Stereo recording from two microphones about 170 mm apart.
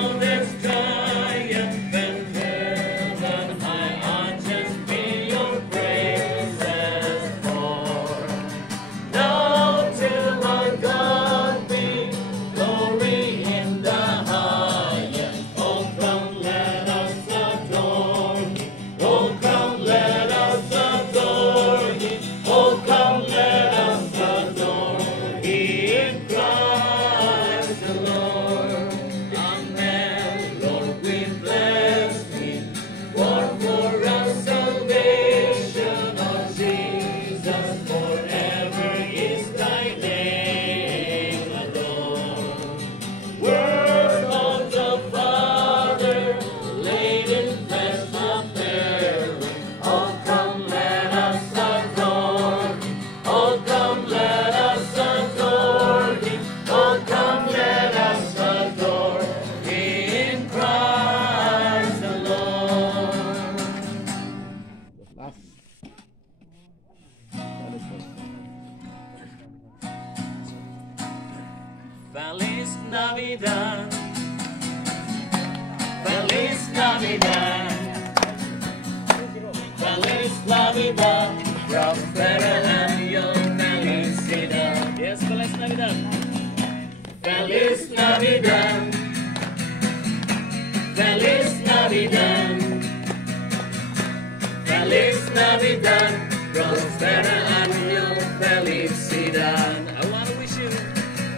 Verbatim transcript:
Feliz Navidad, Feliz Navidad, Feliz Navidad, prospera año, felicidad. Yes, Feliz Navidad, Feliz Navidad, Feliz Navidad, Feliz Navidad, prospera año, felicidad.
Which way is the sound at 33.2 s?
75° left (ahead or behind).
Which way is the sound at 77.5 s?
5° left (ahead or behind).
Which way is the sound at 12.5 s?
25° left (ahead or behind).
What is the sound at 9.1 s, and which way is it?
Music, centre (ahead or behind).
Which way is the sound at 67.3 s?
35° right (ahead or behind).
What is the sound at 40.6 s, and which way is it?
Choir, 45° left (ahead or behind).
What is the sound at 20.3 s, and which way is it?
Music, 40° left (ahead or behind).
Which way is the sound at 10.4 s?
20° left (ahead or behind).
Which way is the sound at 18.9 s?
45° left (ahead or behind).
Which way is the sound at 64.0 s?
20° right (ahead or behind).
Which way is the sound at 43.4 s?
45° left (ahead or behind).